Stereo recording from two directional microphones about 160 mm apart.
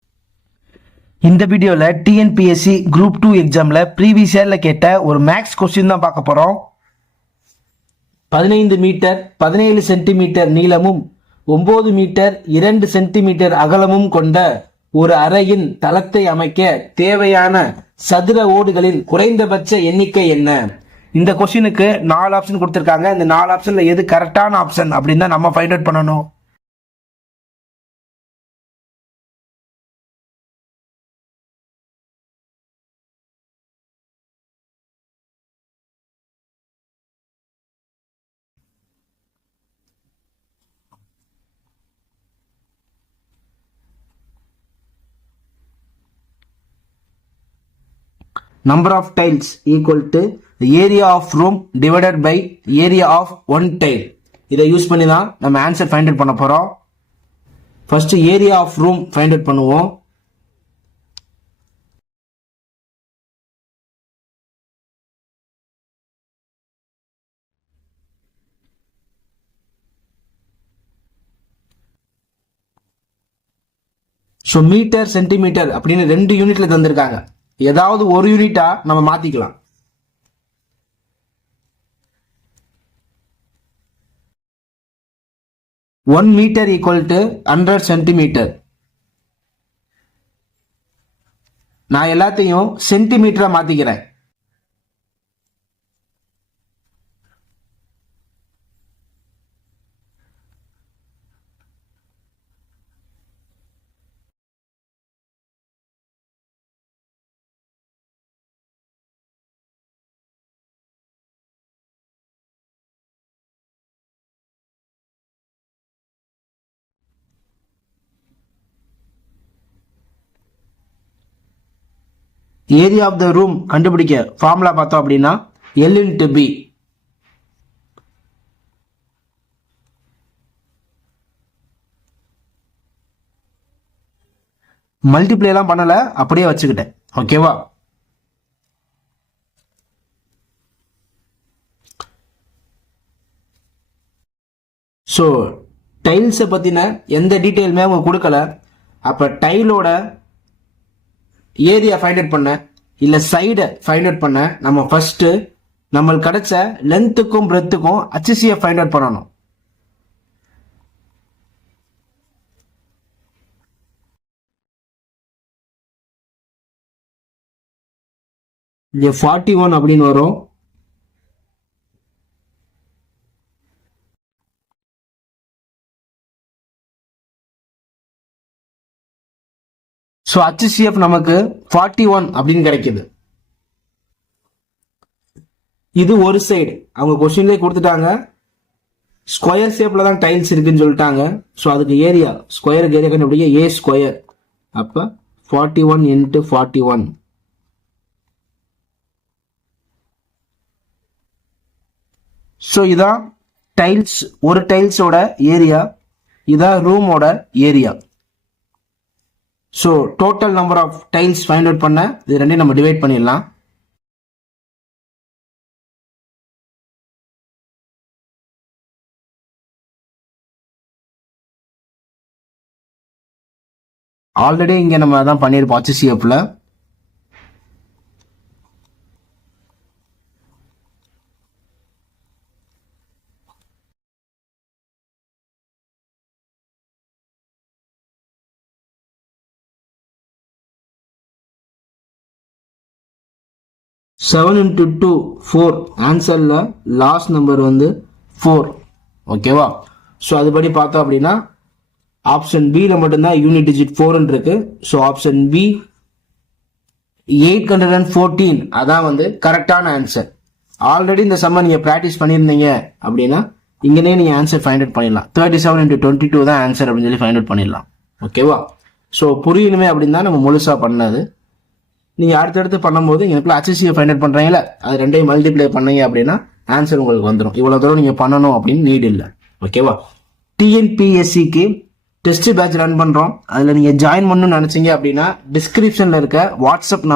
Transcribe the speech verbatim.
இந்த வீடியோல TNPSC group two எக்ஸாம்ல ப்ரீவியஸ் இயர்ல கேட்ட ஒரு மேக்ஸ் கொஸ்டின் தான் பார்க்க போறோம். பதினைந்து மீட்டர் பதினேழு சென்டிமீட்டர் நீளமும் ஒன்பது மீட்டர் இரண்டு சென்டிமீட்டர் அகலமும் கொண்ட ஒரு அறையின் தளத்தை அமைக்க தேவையான சதுர ஓடுகளின் குறைந்தபட்ச எண்ணிக்கை என்ன? இந்த கொஸ்டினுக்கு நாலு ஆப்ஷன் கொடுத்திருக்காங்க. இந்த நாலு ஆப்ஷன்ல எது கரெக்டான ஆப்ஷன் அப்படின்னு தான் நம்ம ஃபைண்ட் அவுட் பண்ணணும். Number of tiles equal to area of room divided by area of one tile. இதை யூஸ் பண்ணி தான் நம்ம ஆன்சர் ஃபைண்ட் அவுட் பண்ண போறோம். First area of room find out பண்ணுவோம். ஸோ மீட்டர் சென்டிமீட்டர் அப்படின்னு ரெண்டு யூனிட்ல தந்திருக்காங்க. ஏதாவது ஒரு யூனிட்டா நம்ம மாத்திக்கலாம். One metre equal to hundred centimetre. நான் எல்லாத்தையும் சென்டிமீட்டரா மாத்திக்கிறேன். ஏரியா ஆஃப் த ரூம் கண்டுபிடிக்க ஃபார்முலா பார்த்தோம் அப்படின்னா L into B. மல்டிப்ளை எல்லாம் பண்ணல, அப்படியே வச்சுக்கிட்டேன். ஓகேவா? ஸோ டைல்ஸை பத்தின எந்த டீட்டெயிலுமே அவங்க கொடுக்கல. அப்ப டைலோட ஏரியா ஃபைண்ட் அவுட் பண்ண இல்ல சைடை ஃபைண்ட் அவுட் பண்ண நம்ம ஃபர்ஸ்ட் நம்மளுக்கு கிடைச்ச லென்த்துக்கும் பிரெத்துக்கும் ஹெச்சிஎஃப் ஃபைண்ட் அவுட் பண்ணணும். இங்க ஃபார்ட்டி ஒன் அப்படின்னு வரும். ஸோ ஹெச்சிஎஃப் நமக்கு ஃபார்ட்டி ஒன் அப்படின்னு கிடைக்குது. இது ஒரு சைடு. அவங்க கொஸ்டின்லேயே கொடுத்துட்டாங்க ஸ்கொயர் ஷேப்ல தான் டைல்ஸ் இருக்குன்னு சொல்லிட்டாங்க. ஸோ அதுக்கு ஏரியா ஸ்கொயருக்கு ஏரியா கண்டுபிடிக்க ஏ ஸ்கொயர். அப்ப forty one into forty one. So இதான் டைல்ஸ், ஒரு டைல்ஸோட ஏரியா. இதான் ரூமோட area. So total number of tiles find out பண்ண இது ரெண்டையும் நம்ம டிவைட் பண்ணிடலாம். ஆல்ரெடி இங்க நம்ம அதான் பண்ணியிருப்போம் ஹெச்சிஎஃப்ல. Seven into two four. ஆன்சர்ல last number வந்து ஃபோர். ஓகேவா? ஸோ அதுபடி பார்த்தோம் அப்படின்னா ஆப்ஷன் பில மட்டும்தான் யூனிட் டிஜிட் ஃபோர் இருக்கு. So option B eight hundred and fourteen அதான் வந்து கரெக்டான ஆன்சர். ஆல்ரெடி இந்த சம்ம நீங்க பிராக்டிஸ் பண்ணியிருந்தீங்க அப்படின்னா இங்கனே நீங்க ஆன்சர் ஃபைண்ட் அவுட் பண்ணிடலாம். Thirty seven into twenty two தான் ஆன்சர் அப்படின்னு சொல்லி ஃபைண்ட் அவுட் பண்ணிடலாம். ஓகேவா? ஸோ புரியணுமே அப்படின்னு தான் நம்ம முழுசா பண்ணது. நீங்க அடுத்தடுத்து பண்ணும்போது எனக்கு ஹெச்சிஎஃப் ஃபைண்ட் அவுட் பண்றீங்களா, அது ரெண்டையும் மல்டிப்ளை பண்ணீங்க அப்படின்னா ஆன்சர் உங்களுக்கு வந்துடும். இவ்வளவு தூரம் நீங்க பண்ணணும் அப்படின்னு நீட் இல்லை. ஓகேவா? டிஎன்பிஎஸ்சிக்கு டெஸ்ட் பேட்ச் ரன் பண்றோம். அதுல நீங்க ஜாயின் பண்ணணும்னு நினைச்சீங்க அப்படின்னா டிஸ்கிரிப்ஷன்ல இருக்க வாட்ஸ்அப்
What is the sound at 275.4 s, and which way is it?
Speech, 25° left (ahead or behind).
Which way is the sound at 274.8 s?
40° left (ahead or behind).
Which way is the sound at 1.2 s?
Centre (ahead or behind).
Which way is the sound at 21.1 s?
10° left (ahead or behind).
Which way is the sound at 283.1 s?
10° left (ahead or behind).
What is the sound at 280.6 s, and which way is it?
Speech, 30° left (ahead or behind).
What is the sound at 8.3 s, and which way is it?
Speech, 35° left (ahead or behind).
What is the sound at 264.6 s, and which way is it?
Speech, 25° left (ahead or behind).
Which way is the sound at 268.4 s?
35° left (ahead or behind).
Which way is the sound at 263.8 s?
40° left (ahead or behind).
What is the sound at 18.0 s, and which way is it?
Speech, 35° left (ahead or behind).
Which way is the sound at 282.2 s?
35° left (ahead or behind).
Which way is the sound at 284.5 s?
20° left (ahead or behind).